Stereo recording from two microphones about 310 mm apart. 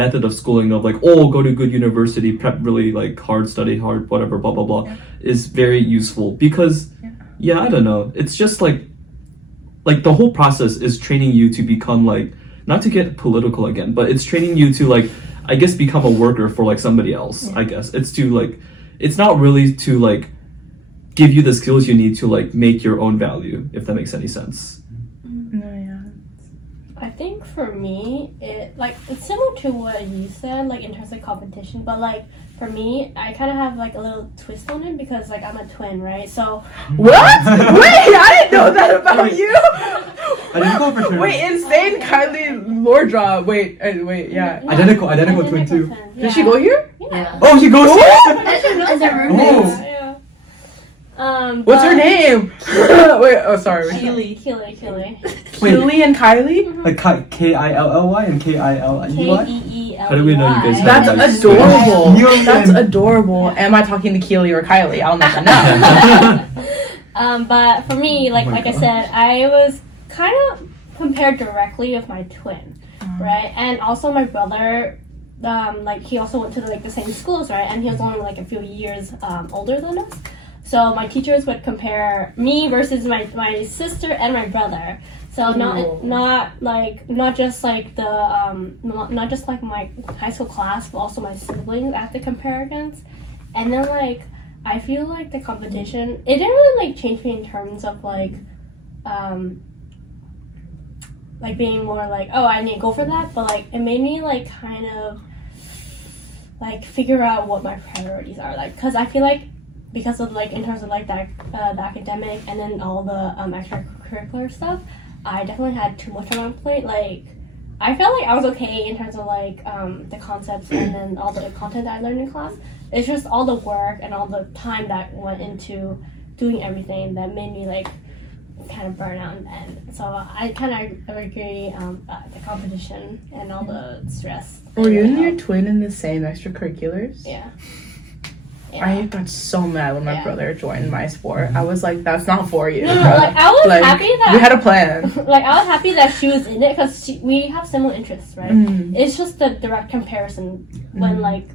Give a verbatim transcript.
method of schooling of like, oh, go to good university, prep really like hard, study hard, whatever, blah, blah, blah, yeah. is very useful because, yeah. yeah, I don't know. It's just like, like the whole process is training you to become like, not to get political again, but it's training you to like, I guess, become a worker for like somebody else, yeah. I guess. It's to like, it's not really to like, give you the skills you need to like make your own value, if that makes any sense. No, yeah. I think for me, it like it's similar to what you said, like in terms of competition, but like for me, I kind of have like a little twist on it because like I'm a twin, right? So what? Wait, I didn't know that about you. Identical fraternity. Wait, insane, kindly Lordra. Wait, uh, wait, yeah. No, identical, identical, identical twin too. Twin. Yeah. Did she go here? Yeah. Oh, she goes here. As a roommate. Um, What's her name? Wait, oh sorry. Keely. Keely, Keely. Keely and Kylie? Mm-hmm. Like K I L L Y and K I L E Y? K E E L Y. How do we know you guys have That's adorable. That's adorable. Am I talking to Keely or Kylie? I'll never know. um, but for me, like oh like God. I said, I was kind of compared directly with my twin, um. right? And also my brother, um, like he also went to the, like the same schools, right? And he was only like a few years um, older than us. So my teachers would compare me versus my, my sister and my brother. So not Ooh. not like not just like the um not, not just like my high school class, but also my siblings I have to compare against. And then like I feel like the competition, it didn't really like change me in terms of like um like being more like, oh, I need to go for that, but like it made me like kind of like figure out what my priorities are, like because I feel like because of like in terms of like that uh, the academic and then all the um, extracurricular stuff, I definitely had too much on my plate. Like I felt like I was okay in terms of like um, the concepts and then all the content that I learned in class. It's just all the work and all the time that went into doing everything that made me like kind of burn out in the end. So I kind of agree um, uh, the competition and all the stress. Were you and your twin in the same extracurriculars? Yeah. Yeah. I got so mad when my yeah. brother joined my sport. I was like, that's not for you. No, no, like, I was like, happy that... We had a plan. Like, I was happy that she was in it because we have similar interests, right? Mm. It's just the direct comparison when, mm. like,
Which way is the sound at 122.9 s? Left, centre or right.
Centre.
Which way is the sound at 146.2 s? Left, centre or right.
Centre.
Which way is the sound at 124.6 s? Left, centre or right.
Centre.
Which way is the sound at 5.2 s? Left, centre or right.
Centre.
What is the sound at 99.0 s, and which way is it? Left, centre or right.
A woman's voice, centre.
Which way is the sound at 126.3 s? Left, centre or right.
Centre.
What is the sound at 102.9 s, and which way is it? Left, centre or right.
A woman's voice, centre.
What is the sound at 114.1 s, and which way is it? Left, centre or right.
A woman's voice, centre.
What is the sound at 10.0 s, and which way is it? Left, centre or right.
Speech, centre.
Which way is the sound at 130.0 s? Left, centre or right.
Centre.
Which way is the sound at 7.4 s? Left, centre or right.
Centre.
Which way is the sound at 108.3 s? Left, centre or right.
Centre.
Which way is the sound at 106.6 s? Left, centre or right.
Centre.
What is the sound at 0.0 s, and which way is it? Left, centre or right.
Speech, centre.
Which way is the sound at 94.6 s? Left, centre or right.
Centre.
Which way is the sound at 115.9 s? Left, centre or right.
Centre.